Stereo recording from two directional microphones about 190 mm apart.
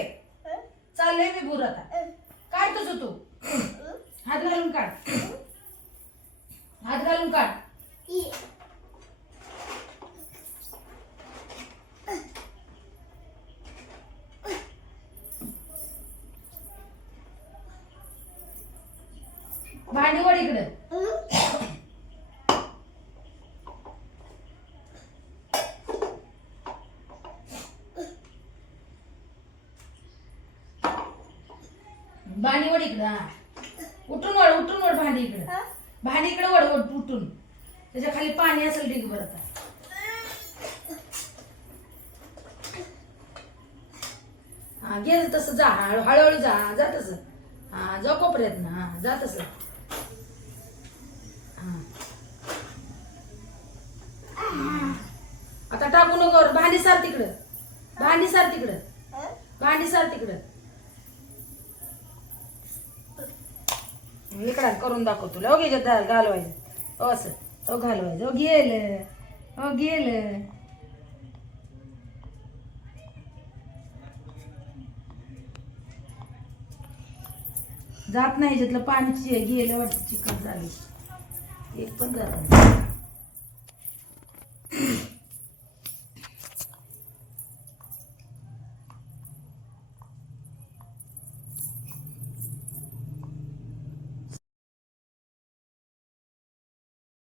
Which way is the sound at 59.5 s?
60° left (ahead or behind).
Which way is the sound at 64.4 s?
15° left (ahead or behind).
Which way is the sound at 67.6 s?
15° left (ahead or behind).